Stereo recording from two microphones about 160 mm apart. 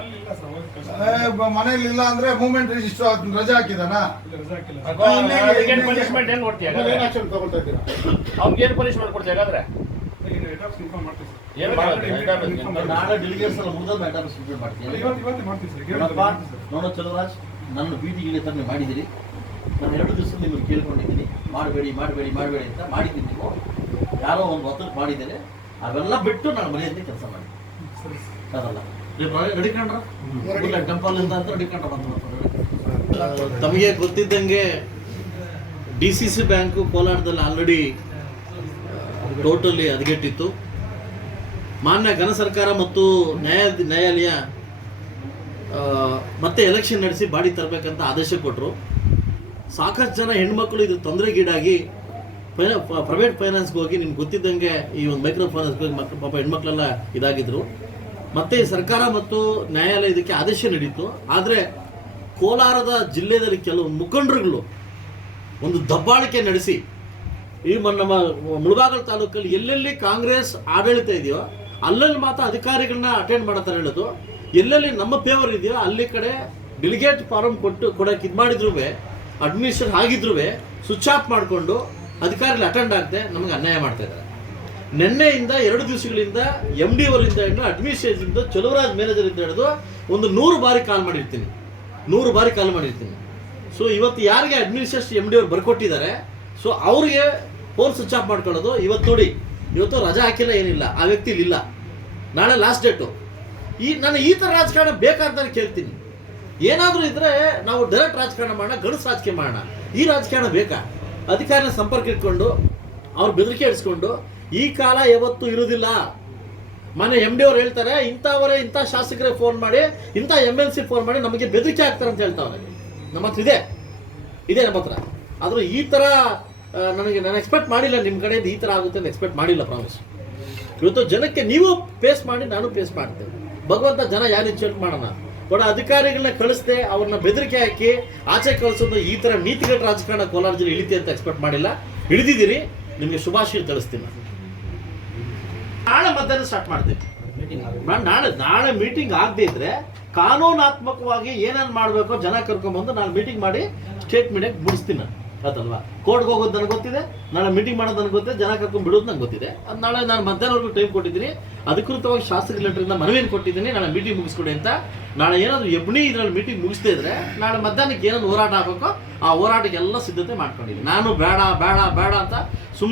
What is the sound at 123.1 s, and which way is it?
Speech, 50° left (ahead or behind).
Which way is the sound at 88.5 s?
40° left (ahead or behind).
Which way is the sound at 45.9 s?
45° left (ahead or behind).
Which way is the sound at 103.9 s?
55° left (ahead or behind).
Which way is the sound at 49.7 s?
50° left (ahead or behind).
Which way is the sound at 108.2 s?
50° left (ahead or behind).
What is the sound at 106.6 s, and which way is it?
Speech, 50° left (ahead or behind).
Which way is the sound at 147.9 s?
50° left (ahead or behind).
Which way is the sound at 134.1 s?
50° left (ahead or behind).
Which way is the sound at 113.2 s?
50° left (ahead or behind).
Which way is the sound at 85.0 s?
50° left (ahead or behind).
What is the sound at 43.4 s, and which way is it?
Speech, 50° left (ahead or behind).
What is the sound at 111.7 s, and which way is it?
Speech, 50° left (ahead or behind).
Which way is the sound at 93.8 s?
45° left (ahead or behind).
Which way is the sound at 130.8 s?
45° left (ahead or behind).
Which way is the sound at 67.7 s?
45° left (ahead or behind).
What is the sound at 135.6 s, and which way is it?
A man's voice, 45° left (ahead or behind).